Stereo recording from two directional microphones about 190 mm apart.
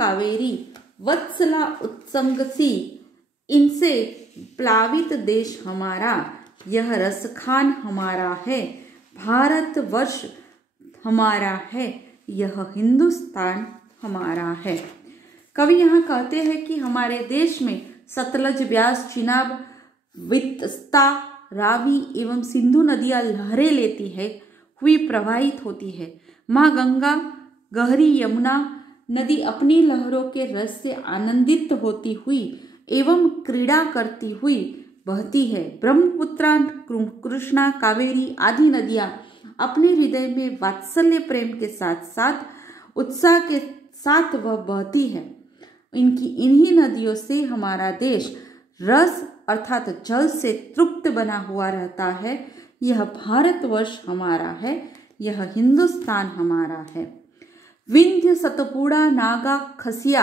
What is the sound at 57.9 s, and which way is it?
A woman's voice, 15° left (ahead or behind).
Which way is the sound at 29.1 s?
30° left (ahead or behind).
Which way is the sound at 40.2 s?
20° left (ahead or behind).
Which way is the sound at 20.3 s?
20° left (ahead or behind).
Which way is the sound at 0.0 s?
20° left (ahead or behind).